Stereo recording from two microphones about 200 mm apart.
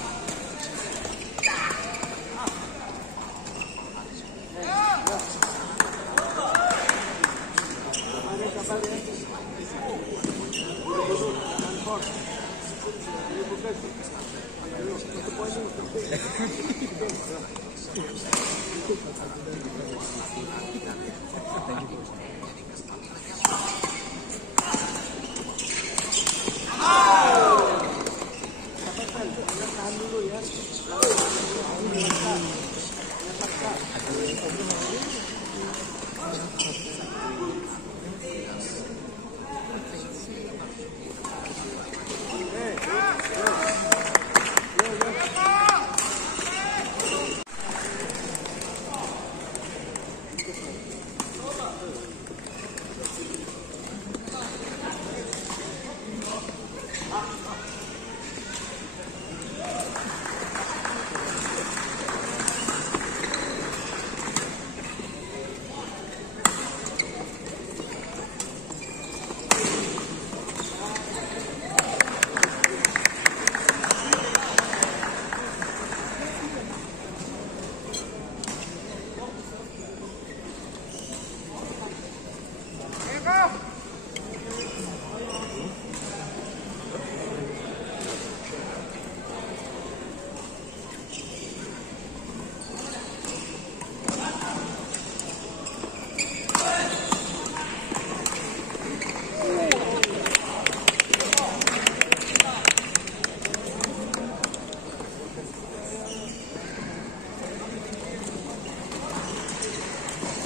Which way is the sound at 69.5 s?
Centre (ahead or behind).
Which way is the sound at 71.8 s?
55° right (ahead or behind).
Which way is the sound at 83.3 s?
60° right (ahead or behind).